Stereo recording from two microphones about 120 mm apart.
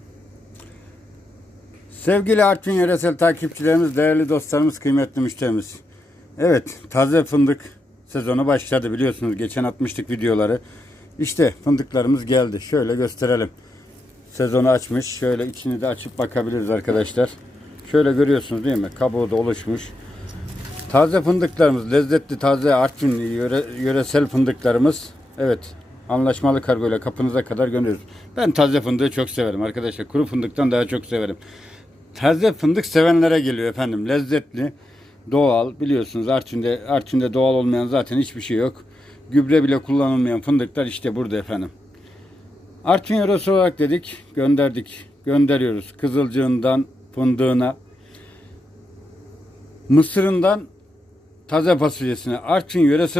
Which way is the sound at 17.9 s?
Centre (ahead or behind).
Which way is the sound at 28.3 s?
5° right (ahead or behind).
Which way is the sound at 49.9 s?
15° left (ahead or behind).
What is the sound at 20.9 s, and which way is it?
A man's voice, 10° left (ahead or behind).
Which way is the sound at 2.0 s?
15° left (ahead or behind).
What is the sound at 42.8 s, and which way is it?
A man's voice, 5° left (ahead or behind).